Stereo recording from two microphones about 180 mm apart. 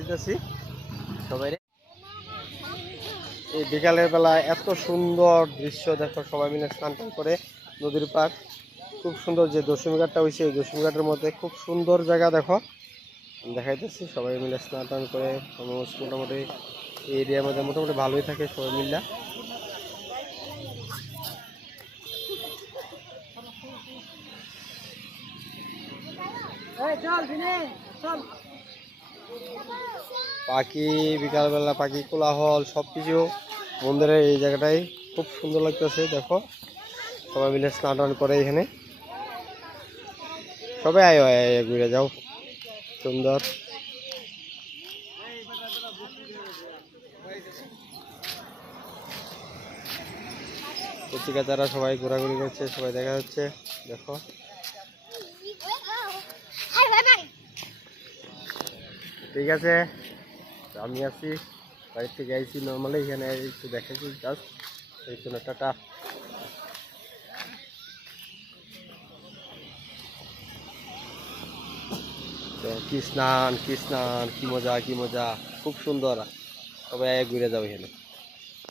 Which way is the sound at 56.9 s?
45° left (ahead or behind).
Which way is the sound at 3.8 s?
Centre (ahead or behind).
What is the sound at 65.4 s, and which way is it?
Speech, 10° left (ahead or behind).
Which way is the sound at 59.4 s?
10° left (ahead or behind).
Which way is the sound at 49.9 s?
60° left (ahead or behind).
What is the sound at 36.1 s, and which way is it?
Speech, 5° left (ahead or behind).